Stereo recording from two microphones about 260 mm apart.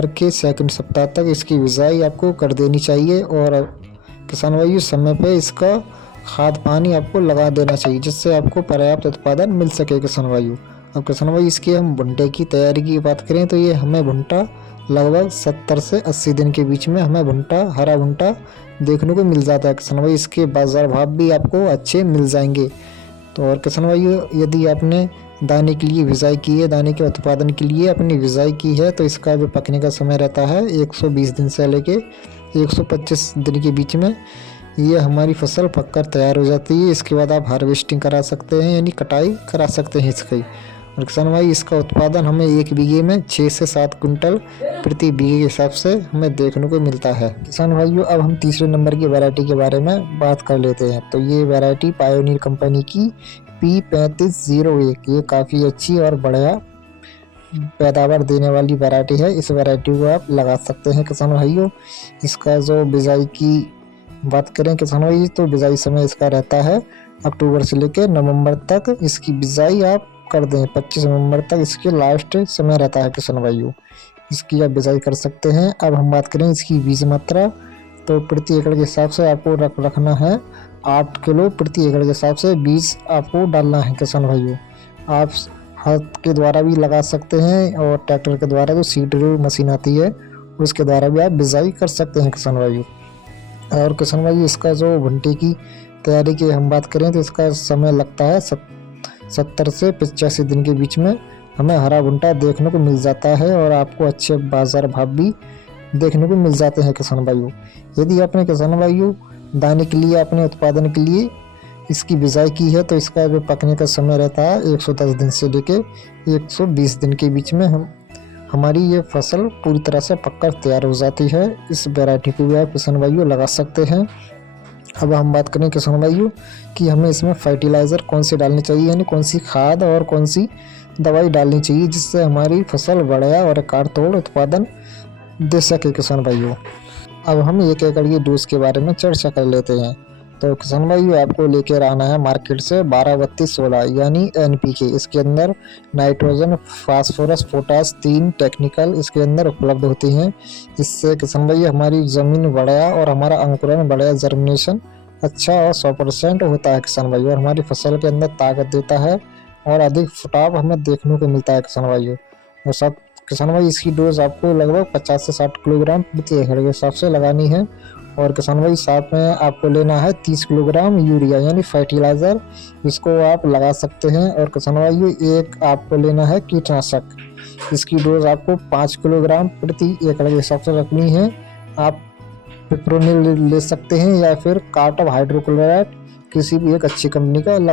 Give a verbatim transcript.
करके सेकंड सप्ताह तक इसकी बिजाई आपको कर देनी चाहिए और किसान भाइयों समय पे इसका खाद पानी आपको लगा देना चाहिए, जिससे आपको पर्याप्त उत्पादन मिल सके किसान भाइयों। अब किसान भाई इसकी हम भुट्टे की तैयारी की बात करें तो ये हमें भुट्टा लगभग सत्तर से अस्सी दिन के बीच में हमें भुट्टा हरा भुट्टा देखने को मिल जाता है किसान भाई। इसके बाज़ार भाव भी आपको अच्छे मिल जाएंगे। तो और किसान भाइयों यदि आपने दाने के लिए बिजाई की है, दाने के उत्पादन के लिए अपनी बिजाई की है, तो इसका जो पकने का समय रहता है एक सौ बीस दिन से लेके एक सौ पच्चीस दिन के बीच में ये हमारी फसल पककर तैयार हो जाती है। इसके बाद आप हार्वेस्टिंग करा सकते हैं, यानी कटाई करा सकते हैं इसकी। और किसान भाई इसका उत्पादन हमें एक बीघे में छः से सात कुंटल प्रति बीघे के हिसाब से हमें देखने को मिलता है। किसान भाइयों अब हम तीसरे नंबर की वैरायटी के बारे में बात कर लेते हैं। तो ये वैरायटी पायोनियर कंपनी की पी पैंतीस जीरो एक, ये काफ़ी अच्छी और बढ़िया पैदावार देने वाली वैरायटी है। इस वैरायटी को आप लगा सकते हैं किसान भाइयों। इसका जो बिजाई की बात करें किसान भाई तो बिजाई समय इसका रहता है अक्टूबर से लेकर नवंबर तक इसकी बिजाई आप कर दें। पच्चीस नवंबर तक इसके लास्ट समय रहता है किसान भाइयों, इसकी आप बिजाई कर सकते हैं। अब हम बात करें इसकी बीज मात्रा, तो प्रति एकड़ के हिसाब से आपको रख रखना है आठ किलो प्रति एकड़ के हिसाब से बीज आपको डालना है किसान भाइयों। आप हाथ के द्वारा भी लगा सकते हैं और ट्रैक्टर के द्वारा जो सीड ड्रिल मशीन आती है उसके द्वारा भी आप बिजाई कर सकते हैं किसान भाइयों। और किसान भाई इसका जो भुट्टे की तैयारी की हम बात करें तो इसका समय लगता है सत्तर से पचासी दिन के बीच में हमें हरा भुट्टा देखने को मिल जाता है और आपको अच्छे बाजार भाव भी देखने को मिल जाते हैं किसान भाइयों। यदि आपने किसान भाइयों दाने के लिए अपने उत्पादन के लिए इसकी बिजाई की है तो इसका जो पकने का समय रहता है एक सौ दस दिन से लेके एक सौ बीस दिन के बीच में हम हमारी ये फसल पूरी तरह से पककर तैयार हो जाती है। इस वैरायटी को भी आप किसान भाइयों लगा सकते हैं। अब हम बात करें किसान भाइयों कि हमें इसमें फर्टिलाइज़र कौन से डालने चाहिए, यानी कौन सी खाद और कौन सी दवाई डालनी चाहिए जिससे हमारी फसल बढ़िया और आकार तोड़ उत्पादन दे सके किसान भाइयों। अब हम एक एकड़ की डोज के बारे में चर्चा कर लेते हैं। तो किसान भाइयों आपको लेकर आना है मार्केट से बारह बत्तीस सोलह यानी एन पी के। इसके अंदर नाइट्रोजन फास्फोरस पोटास तीन टेक्निकल इसके अंदर उपलब्ध होती हैं। इससे किसान भाइयों हमारी ज़मीन बढ़िया और हमारा अंकुरन बढ़िया जर्मिनेशन अच्छा और सौ परसेंट होता है किसान भाइयों, और हमारी फसल के अंदर ताकत देता है और अधिक फुटाव हमें देखने को मिलता है किसान भाइयों। और सब किसान भाई इसकी डोज आपको लगभग पचास से साठ किलोग्राम प्रति एकड़ के हिसाब से लगानी है। और किसान भाई साथ में आपको लेना है तीस किलोग्राम यूरिया यानी फर्टिलाइज़र, इसको आप लगा सकते हैं। और किसान भाई एक आपको लेना है कीटनाशक, इसकी डोज आपको पाँच किलोग्राम प्रति एकड़ के हिसाब से रखनी है। आप पिप्रोनिल ले सकते हैं या फिर कार्ट ऑफ हाइड्रोक्लोराइड किसी भी एक अच्छी कंपनी का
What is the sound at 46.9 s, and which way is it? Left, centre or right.
Speech, left.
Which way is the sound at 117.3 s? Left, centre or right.
Left.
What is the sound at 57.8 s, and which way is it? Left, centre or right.
Speech, left.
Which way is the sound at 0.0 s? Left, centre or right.
Left.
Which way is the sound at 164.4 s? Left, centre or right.
Left.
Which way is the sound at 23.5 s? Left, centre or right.
Left.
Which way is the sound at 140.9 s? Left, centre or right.
Left.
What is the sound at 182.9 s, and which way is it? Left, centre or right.
Speech, left.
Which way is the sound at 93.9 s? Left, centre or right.
Left.